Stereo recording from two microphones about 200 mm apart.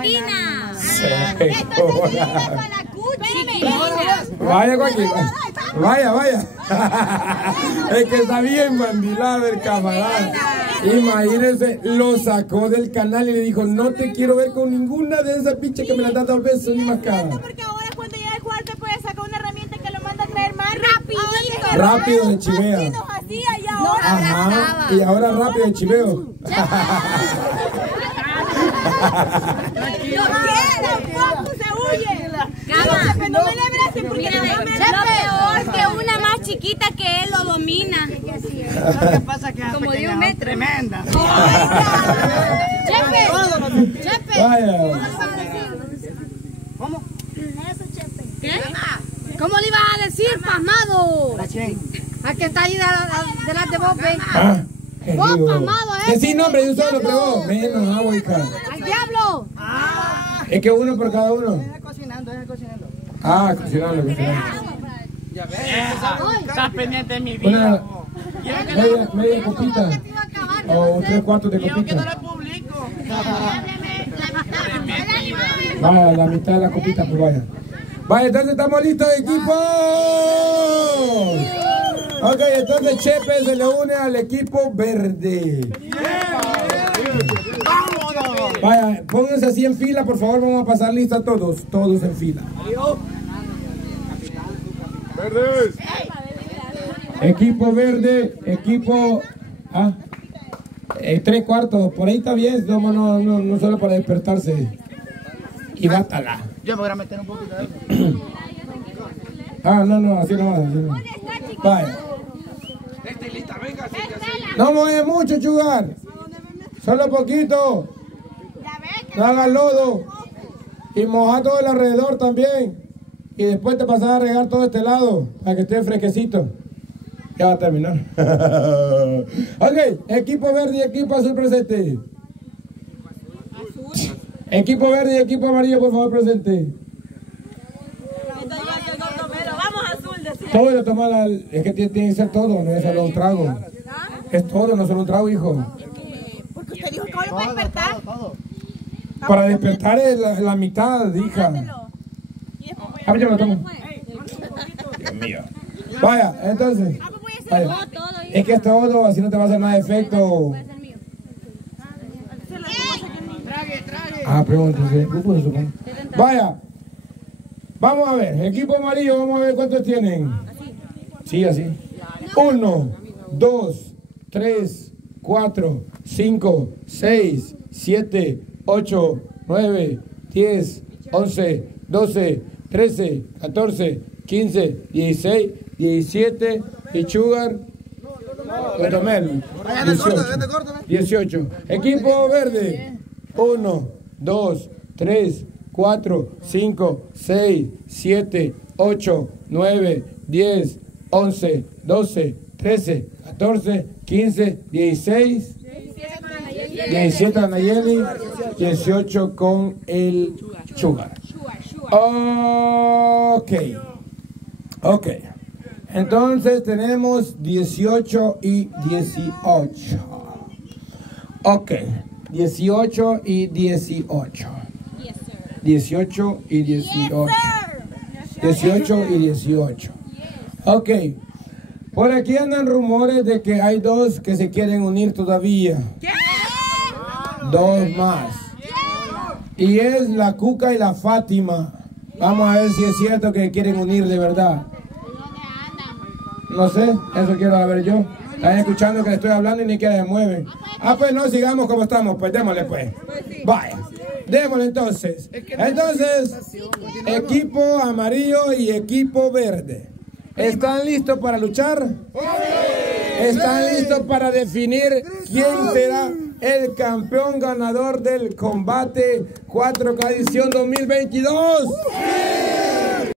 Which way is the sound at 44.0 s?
60° right (ahead or behind).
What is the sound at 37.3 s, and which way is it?
Speech, 25° left (ahead or behind).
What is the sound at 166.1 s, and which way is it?
A man's voice, 30° right (ahead or behind).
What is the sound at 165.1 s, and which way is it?
Speech, 10° left (ahead or behind).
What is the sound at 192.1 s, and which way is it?
A man's voice, 35° right (ahead or behind).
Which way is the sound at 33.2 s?
20° right (ahead or behind).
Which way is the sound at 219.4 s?
15° right (ahead or behind).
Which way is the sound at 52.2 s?
60° right (ahead or behind).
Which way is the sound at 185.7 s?
15° right (ahead or behind).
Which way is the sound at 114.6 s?
20° right (ahead or behind).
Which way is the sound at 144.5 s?
35° right (ahead or behind).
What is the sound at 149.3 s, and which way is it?
Speech, 25° right (ahead or behind).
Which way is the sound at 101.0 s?
40° right (ahead or behind).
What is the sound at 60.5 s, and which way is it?
Speech, 45° right (ahead or behind).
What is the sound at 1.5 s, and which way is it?
Speech, 35° left (ahead or behind).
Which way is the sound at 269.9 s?
30° right (ahead or behind).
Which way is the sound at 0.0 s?
55° left (ahead or behind).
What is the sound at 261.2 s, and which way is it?
A man's voice, 25° right (ahead or behind).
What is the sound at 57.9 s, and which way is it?
Speech, 50° left (ahead or behind).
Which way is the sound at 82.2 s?
20° right (ahead or behind).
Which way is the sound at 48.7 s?
70° right (ahead or behind).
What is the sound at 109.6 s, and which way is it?
A man's voice, 40° right (ahead or behind).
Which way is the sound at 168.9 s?
60° right (ahead or behind).